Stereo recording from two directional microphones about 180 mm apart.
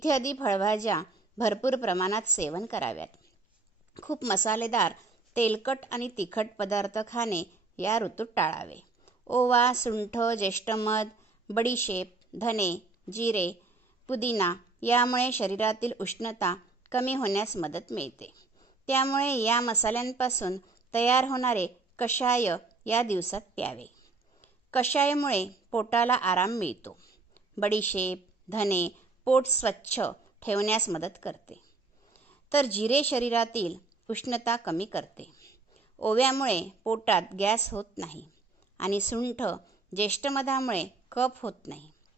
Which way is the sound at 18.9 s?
15° left (ahead or behind).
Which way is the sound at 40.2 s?
10° left (ahead or behind).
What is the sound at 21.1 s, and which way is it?
A woman's voice, 15° left (ahead or behind).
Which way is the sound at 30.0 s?
10° left (ahead or behind).